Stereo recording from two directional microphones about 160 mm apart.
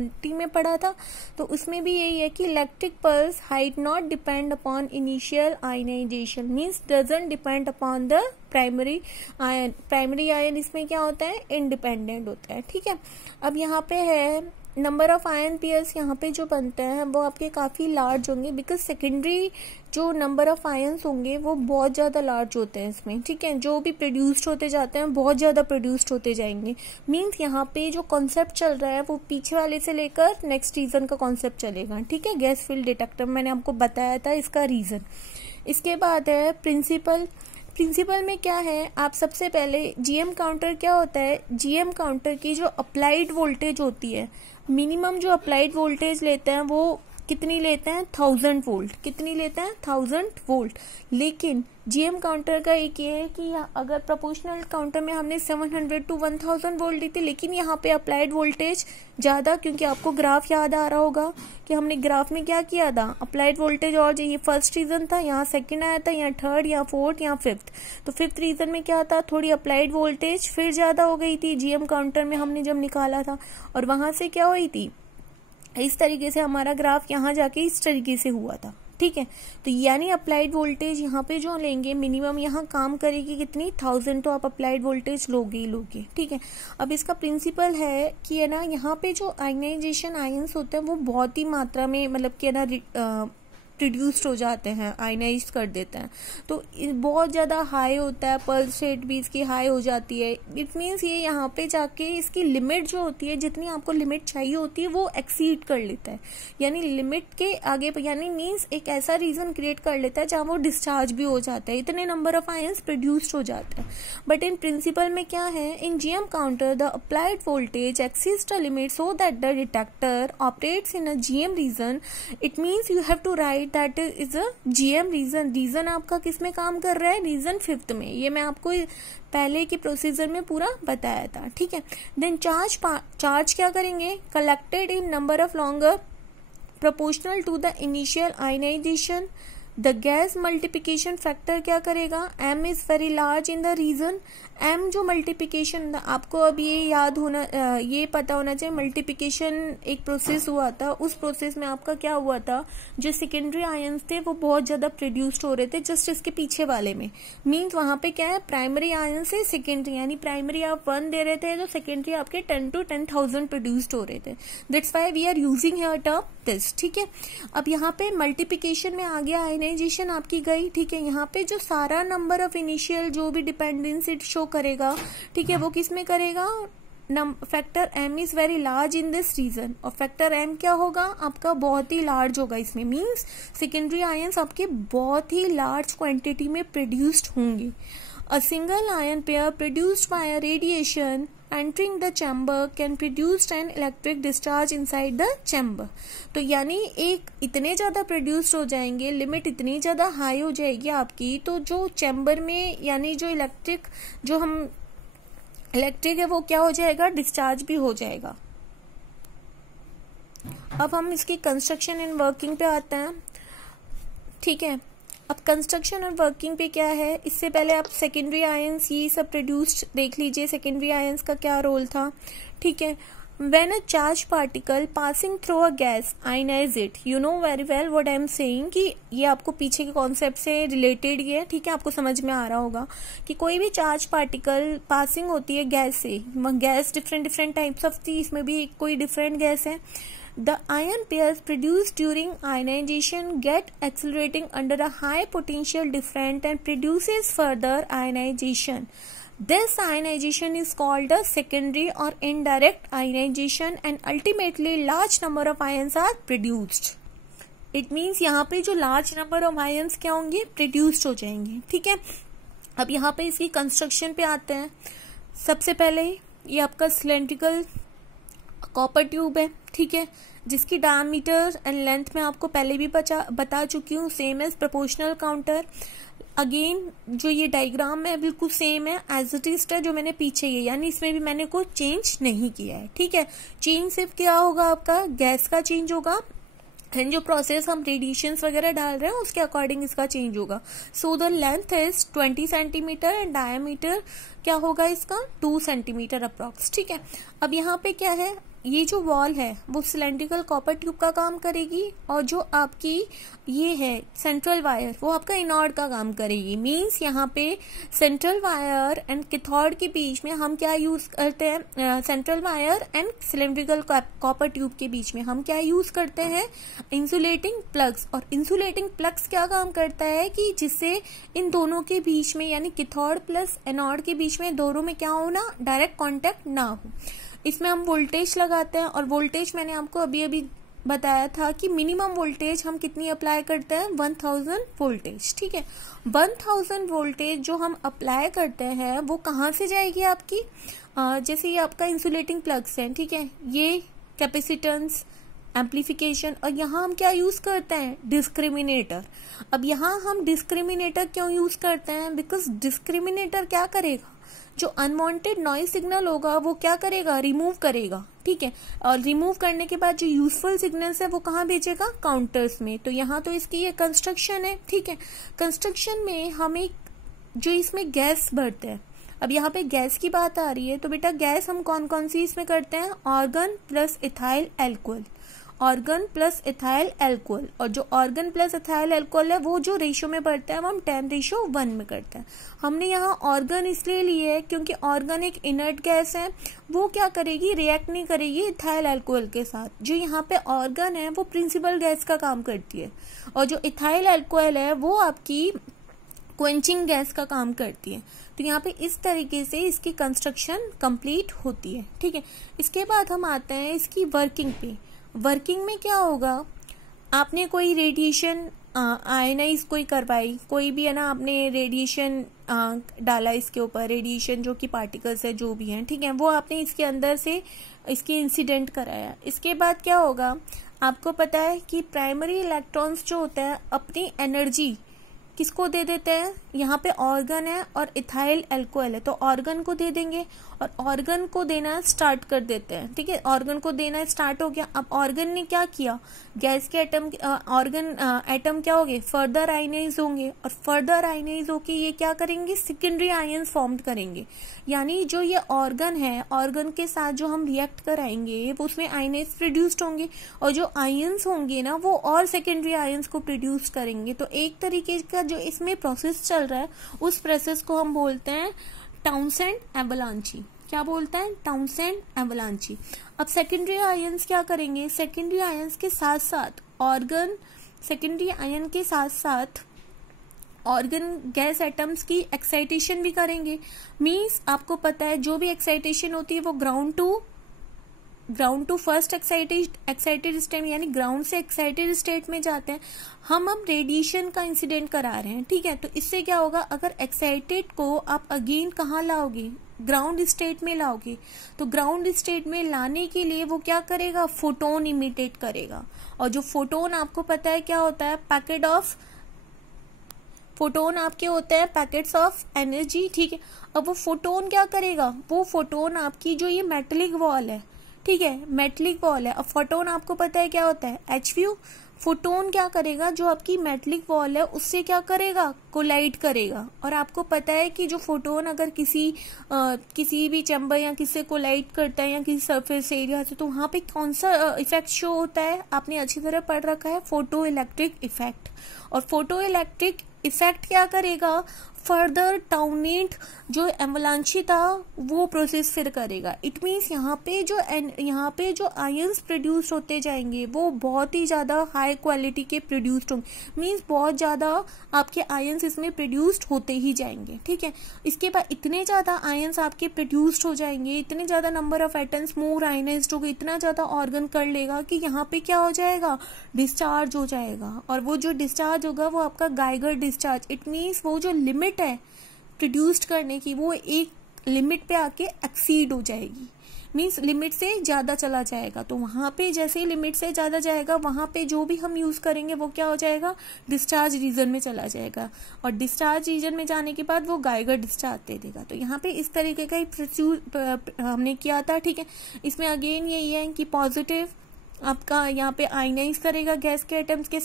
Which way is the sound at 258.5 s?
15° right (ahead or behind).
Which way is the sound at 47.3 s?
15° right (ahead or behind).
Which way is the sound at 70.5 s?
15° right (ahead or behind).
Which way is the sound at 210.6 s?
20° right (ahead or behind).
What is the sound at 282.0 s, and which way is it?
A woman's voice, 20° right (ahead or behind).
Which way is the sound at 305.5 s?
20° right (ahead or behind).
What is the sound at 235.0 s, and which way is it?
A woman's voice, 20° right (ahead or behind).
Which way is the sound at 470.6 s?
25° right (ahead or behind).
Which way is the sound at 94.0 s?
20° right (ahead or behind).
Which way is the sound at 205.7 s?
20° right (ahead or behind).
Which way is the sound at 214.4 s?
20° right (ahead or behind).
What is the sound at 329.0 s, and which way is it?
Speech, 25° right (ahead or behind).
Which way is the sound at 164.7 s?
20° right (ahead or behind).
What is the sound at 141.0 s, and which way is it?
A woman's voice, 20° right (ahead or behind).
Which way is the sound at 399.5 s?
20° right (ahead or behind).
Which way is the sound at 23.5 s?
20° right (ahead or behind).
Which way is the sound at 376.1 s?
20° right (ahead or behind).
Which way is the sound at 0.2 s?
20° right (ahead or behind).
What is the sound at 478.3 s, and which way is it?
A woman's voice, 25° right (ahead or behind).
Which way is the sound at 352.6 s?
20° right (ahead or behind).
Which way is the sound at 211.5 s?
20° right (ahead or behind).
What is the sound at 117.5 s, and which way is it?
Speech, 15° right (ahead or behind).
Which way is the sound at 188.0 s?
25° right (ahead or behind).